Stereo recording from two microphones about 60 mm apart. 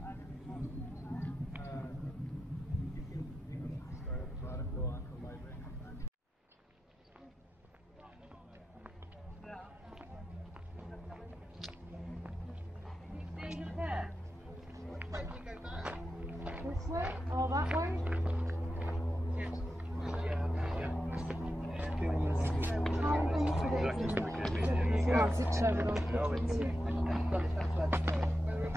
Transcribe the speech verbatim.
This way? Oh, that way? Yes. Yeah. How big is it? It's over.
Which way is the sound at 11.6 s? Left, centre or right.
Centre.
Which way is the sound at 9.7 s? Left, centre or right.
Centre.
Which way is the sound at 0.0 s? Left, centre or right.
Left.